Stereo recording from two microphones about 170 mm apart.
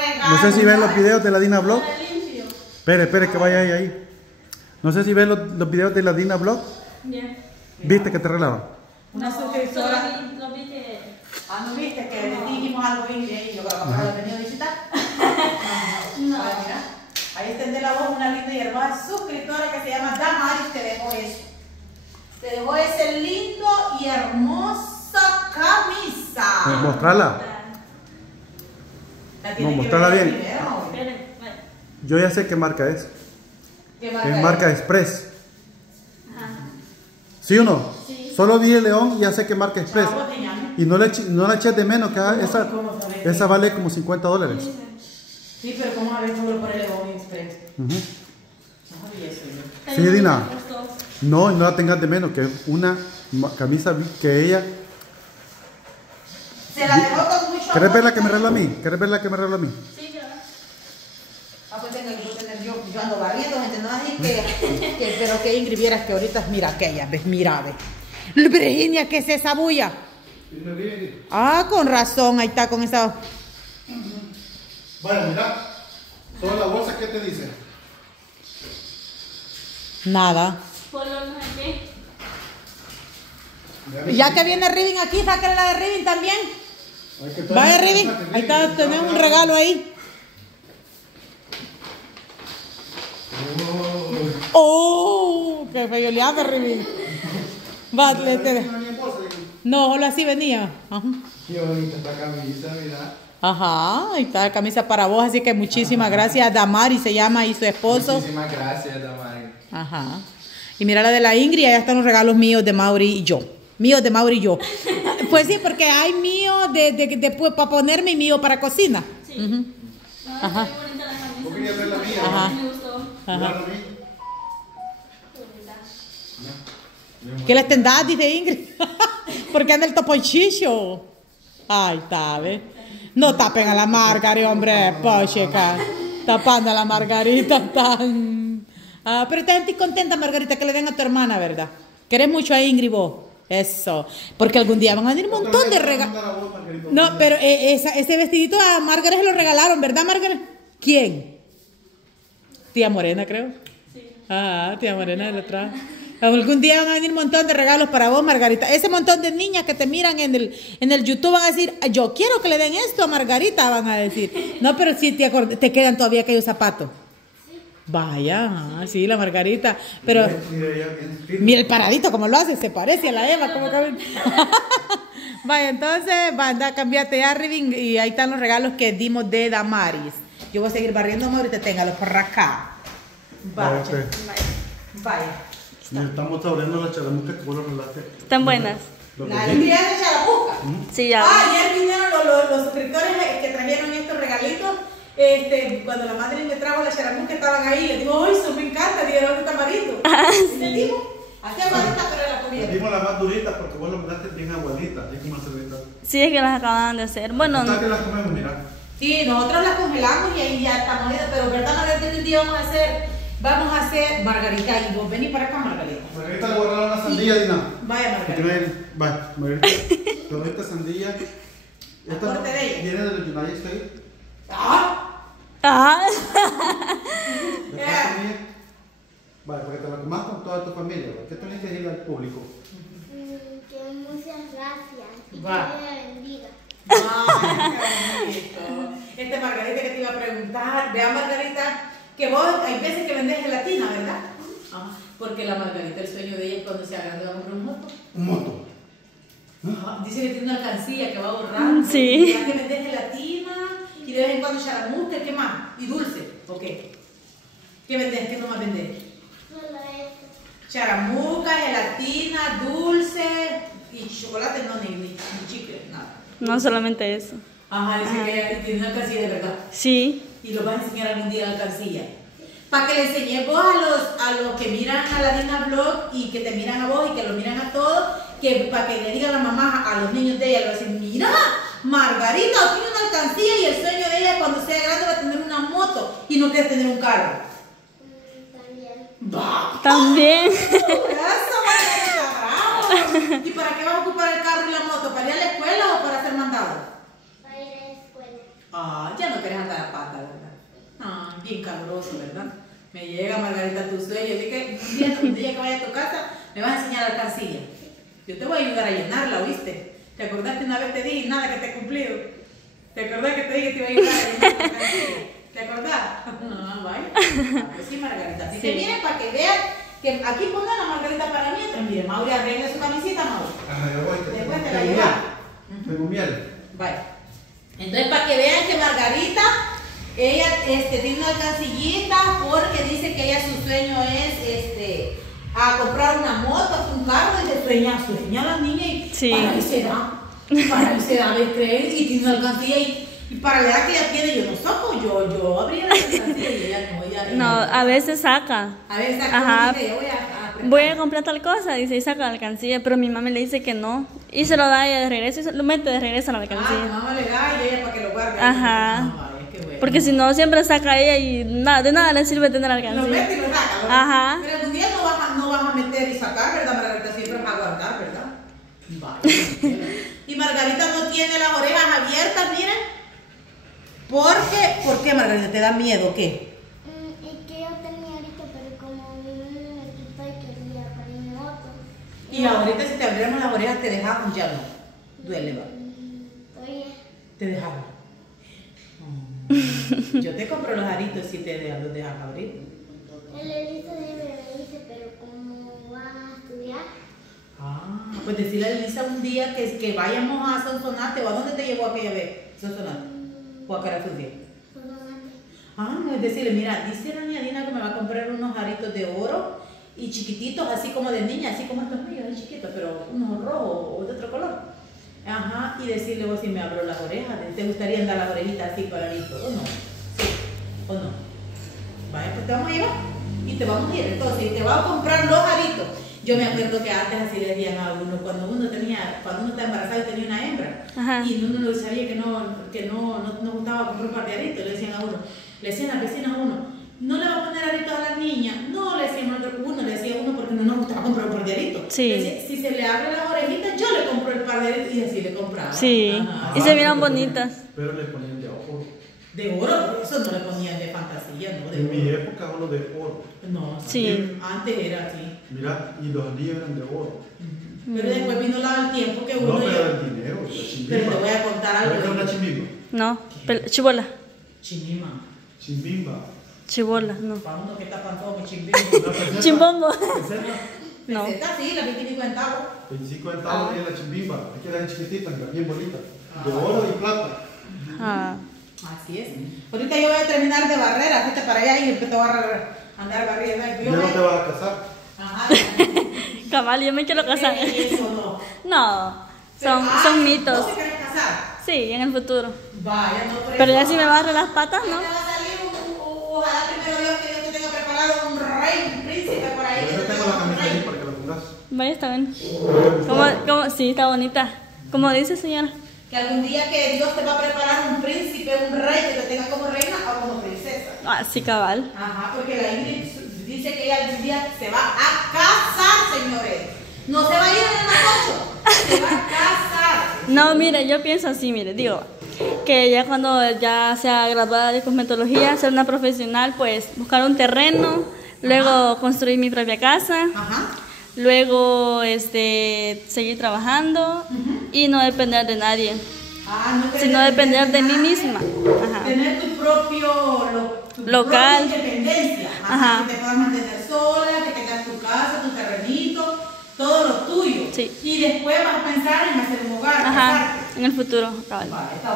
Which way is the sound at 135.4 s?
30° left (ahead or behind).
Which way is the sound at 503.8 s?
30° left (ahead or behind).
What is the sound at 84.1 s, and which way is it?
A woman's voice, 20° left (ahead or behind).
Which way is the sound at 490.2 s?
20° left (ahead or behind).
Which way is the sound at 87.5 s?
50° left (ahead or behind).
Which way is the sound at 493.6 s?
20° left (ahead or behind).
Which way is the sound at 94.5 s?
45° left (ahead or behind).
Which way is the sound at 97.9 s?
35° left (ahead or behind).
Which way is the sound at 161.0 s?
35° left (ahead or behind).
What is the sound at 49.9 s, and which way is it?
A man's voice, 20° left (ahead or behind).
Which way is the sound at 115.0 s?
30° left (ahead or behind).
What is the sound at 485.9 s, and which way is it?
A woman's voice, 5° left (ahead or behind).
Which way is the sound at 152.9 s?
45° left (ahead or behind).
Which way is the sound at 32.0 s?
20° left (ahead or behind).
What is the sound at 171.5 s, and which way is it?
A woman's voice, 50° left (ahead or behind).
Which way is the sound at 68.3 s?
5° left (ahead or behind).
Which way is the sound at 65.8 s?
30° left (ahead or behind).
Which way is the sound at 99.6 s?
55° left (ahead or behind).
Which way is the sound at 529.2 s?
5° left (ahead or behind).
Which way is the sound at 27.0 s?
15° left (ahead or behind).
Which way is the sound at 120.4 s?
20° left (ahead or behind).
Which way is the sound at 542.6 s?
15° left (ahead or behind).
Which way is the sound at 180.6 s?
45° right (ahead or behind).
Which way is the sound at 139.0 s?
35° left (ahead or behind).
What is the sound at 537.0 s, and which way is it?
A woman's voice, 10° left (ahead or behind).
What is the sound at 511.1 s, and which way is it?
Speech, 20° left (ahead or behind).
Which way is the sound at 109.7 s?
20° left (ahead or behind).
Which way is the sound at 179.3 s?
10° left (ahead or behind).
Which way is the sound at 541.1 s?
10° left (ahead or behind).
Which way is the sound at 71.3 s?
10° left (ahead or behind).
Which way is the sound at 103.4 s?
30° left (ahead or behind).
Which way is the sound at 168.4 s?
50° left (ahead or behind).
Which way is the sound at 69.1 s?
10° left (ahead or behind).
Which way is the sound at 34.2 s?
20° left (ahead or behind).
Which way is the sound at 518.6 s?
15° left (ahead or behind).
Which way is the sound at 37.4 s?
25° left (ahead or behind).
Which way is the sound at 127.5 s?
35° left (ahead or behind).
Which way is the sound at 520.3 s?
15° left (ahead or behind).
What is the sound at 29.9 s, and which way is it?
Speech, 20° left (ahead or behind).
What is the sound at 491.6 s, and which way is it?
A woman's voice, 20° left (ahead or behind).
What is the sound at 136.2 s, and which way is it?
A woman's voice, 40° left (ahead or behind).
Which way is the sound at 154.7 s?
45° left (ahead or behind).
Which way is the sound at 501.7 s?
20° left (ahead or behind).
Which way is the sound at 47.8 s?
25° left (ahead or behind).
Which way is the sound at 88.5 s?
55° left (ahead or behind).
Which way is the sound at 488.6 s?
25° left (ahead or behind).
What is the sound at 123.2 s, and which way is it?
Speech, 45° left (ahead or behind).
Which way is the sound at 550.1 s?
5° left (ahead or behind).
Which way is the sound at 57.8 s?
20° left (ahead or behind).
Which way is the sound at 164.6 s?
55° left (ahead or behind).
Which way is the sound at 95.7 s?
35° left (ahead or behind).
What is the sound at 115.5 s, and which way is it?
A woman's voice, 50° left (ahead or behind).